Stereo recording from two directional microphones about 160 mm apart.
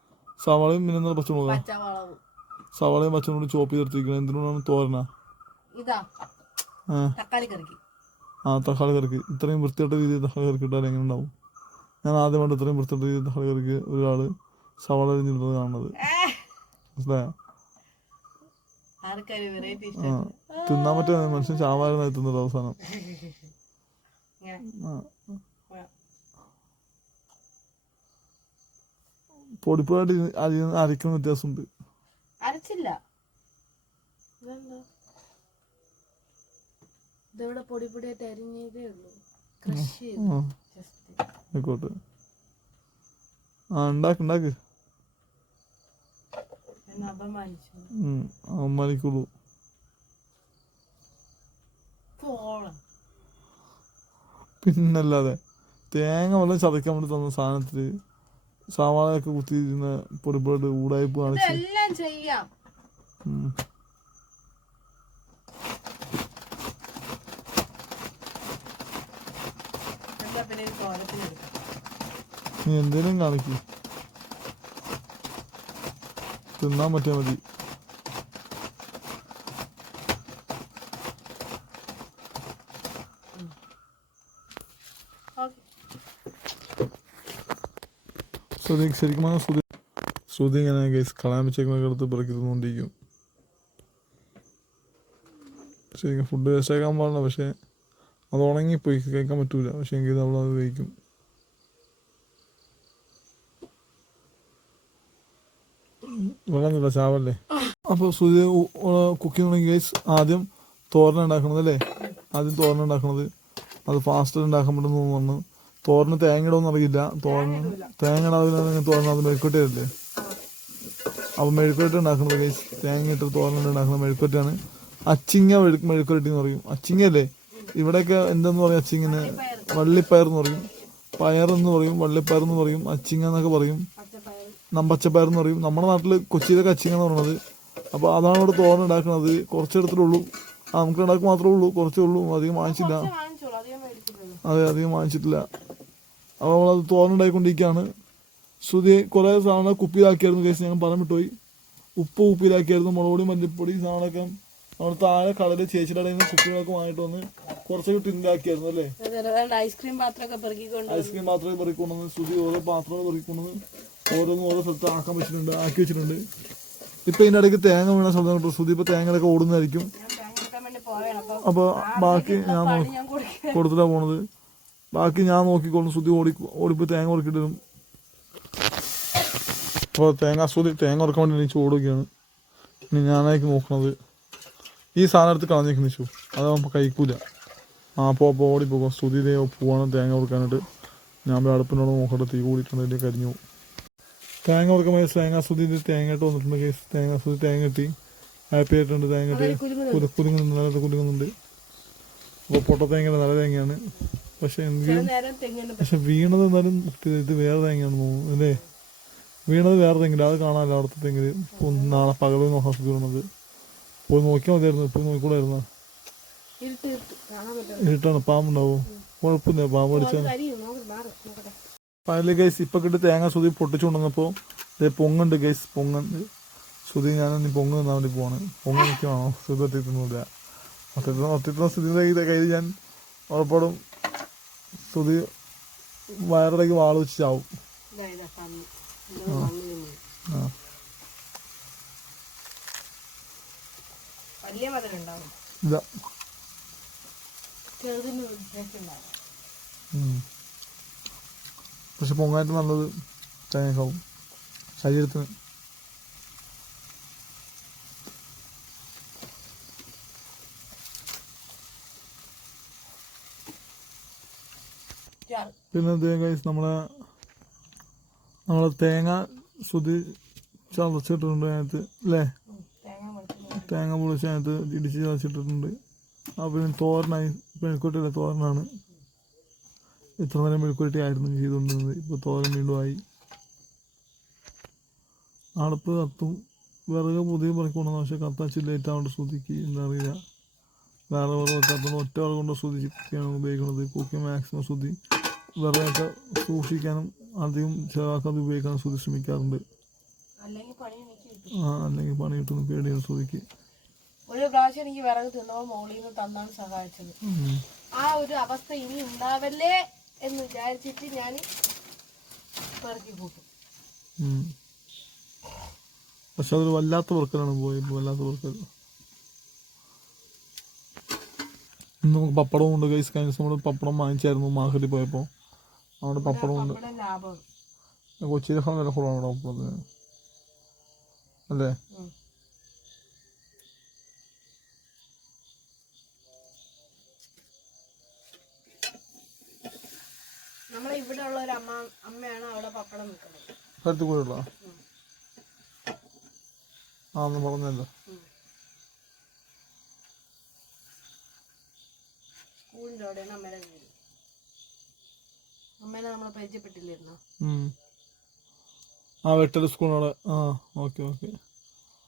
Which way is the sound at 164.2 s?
55° right (ahead or behind).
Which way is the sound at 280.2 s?
15° right (ahead or behind).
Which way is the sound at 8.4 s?
25° right (ahead or behind).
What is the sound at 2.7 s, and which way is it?
Speech, 35° right (ahead or behind).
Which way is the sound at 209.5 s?
50° right (ahead or behind).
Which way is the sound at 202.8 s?
60° right (ahead or behind).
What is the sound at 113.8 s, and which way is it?
Speech, 25° right (ahead or behind).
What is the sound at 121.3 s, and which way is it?
Speech, 25° right (ahead or behind).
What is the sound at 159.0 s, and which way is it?
Speech, 60° left (ahead or behind).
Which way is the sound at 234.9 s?
20° right (ahead or behind).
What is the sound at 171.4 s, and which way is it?
Speech, 15° right (ahead or behind).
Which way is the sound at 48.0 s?
30° right (ahead or behind).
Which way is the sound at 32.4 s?
50° left (ahead or behind).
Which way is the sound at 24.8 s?
25° right (ahead or behind).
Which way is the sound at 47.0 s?
55° left (ahead or behind).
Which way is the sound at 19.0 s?
55° left (ahead or behind).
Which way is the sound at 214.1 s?
50° right (ahead or behind).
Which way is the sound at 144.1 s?
25° right (ahead or behind).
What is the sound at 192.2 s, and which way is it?
Speech, centre (ahead or behind).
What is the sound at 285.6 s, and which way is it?
Cutlery, 20° right (ahead or behind).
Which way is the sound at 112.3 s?
25° right (ahead or behind).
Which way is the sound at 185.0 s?
5° right (ahead or behind).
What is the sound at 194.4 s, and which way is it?
Speech, 50° right (ahead or behind).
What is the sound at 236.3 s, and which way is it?
Speech, 20° right (ahead or behind).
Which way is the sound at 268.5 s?
15° right (ahead or behind).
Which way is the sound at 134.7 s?
25° right (ahead or behind).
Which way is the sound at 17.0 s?
25° right (ahead or behind).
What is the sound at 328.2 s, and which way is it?
Speech, 25° right (ahead or behind).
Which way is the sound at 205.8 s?
50° right (ahead or behind).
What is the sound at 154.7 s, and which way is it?
Stir, 45° right (ahead or behind).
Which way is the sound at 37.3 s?
60° left (ahead or behind).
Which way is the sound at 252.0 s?
25° right (ahead or behind).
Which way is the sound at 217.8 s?
50° right (ahead or behind).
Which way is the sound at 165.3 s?
70° right (ahead or behind).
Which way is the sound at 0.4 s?
35° right (ahead or behind).